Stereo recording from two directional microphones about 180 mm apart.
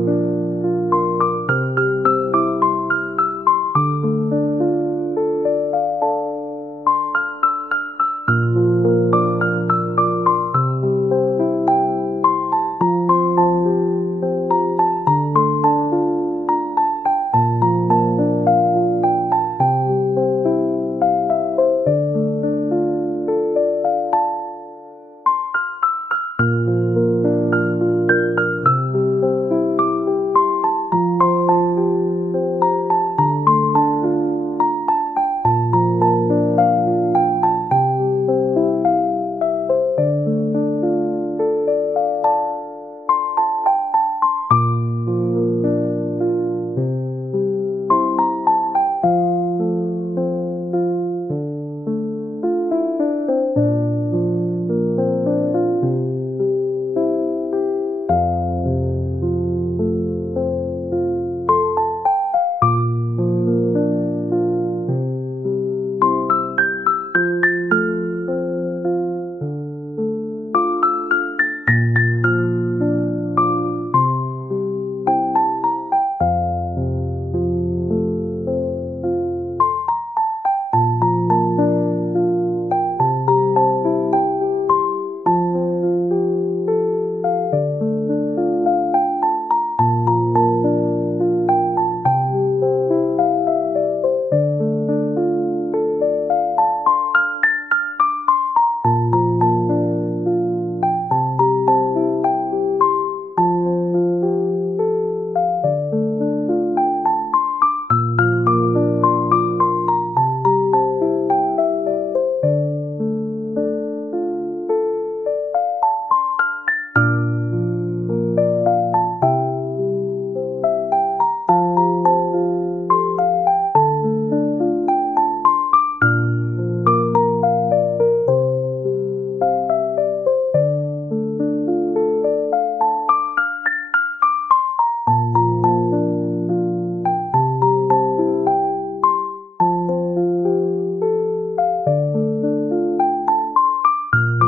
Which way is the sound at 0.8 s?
Centre (ahead or behind).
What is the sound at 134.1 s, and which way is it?
Music, centre (ahead or behind).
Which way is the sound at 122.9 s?
Centre (ahead or behind).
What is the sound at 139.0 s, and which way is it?
Music, centre (ahead or behind).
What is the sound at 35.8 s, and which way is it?
Music, centre (ahead or behind).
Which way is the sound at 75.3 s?
20° right (ahead or behind).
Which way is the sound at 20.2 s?
Centre (ahead or behind).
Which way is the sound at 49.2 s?
20° left (ahead or behind).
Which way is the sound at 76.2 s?
15° left (ahead or behind).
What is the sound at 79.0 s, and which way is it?
Music, centre (ahead or behind).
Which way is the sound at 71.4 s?
Centre (ahead or behind).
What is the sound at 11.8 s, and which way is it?
Music, centre (ahead or behind).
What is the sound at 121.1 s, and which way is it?
Music, centre (ahead or behind).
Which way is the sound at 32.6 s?
Centre (ahead or behind).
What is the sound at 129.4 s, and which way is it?
Music, 15° left (ahead or behind).